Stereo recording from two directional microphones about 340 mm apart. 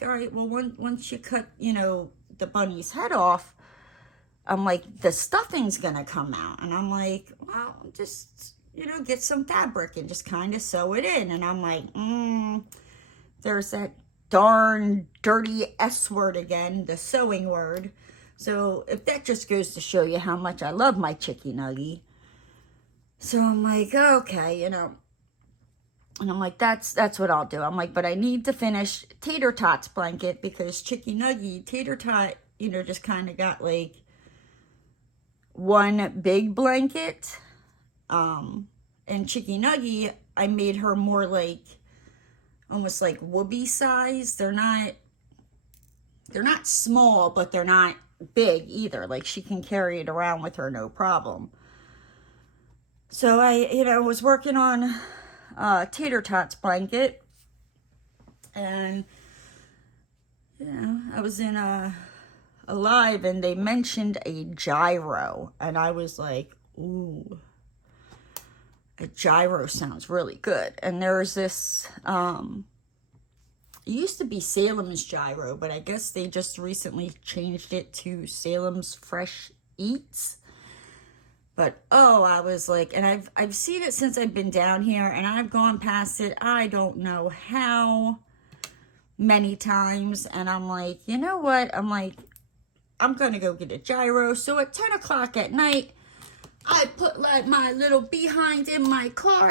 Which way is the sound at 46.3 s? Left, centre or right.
Right.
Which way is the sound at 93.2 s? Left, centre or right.
Centre.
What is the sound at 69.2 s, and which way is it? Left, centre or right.
Speech, right.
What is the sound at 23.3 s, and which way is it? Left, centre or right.
Speech, right.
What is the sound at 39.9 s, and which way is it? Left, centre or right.
A woman's voice, right.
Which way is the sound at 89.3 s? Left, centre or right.
Right.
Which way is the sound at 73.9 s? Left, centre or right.
Centre.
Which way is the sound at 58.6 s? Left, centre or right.
Right.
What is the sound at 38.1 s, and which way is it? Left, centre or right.
Speech, centre.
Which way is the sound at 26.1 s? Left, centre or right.
Centre.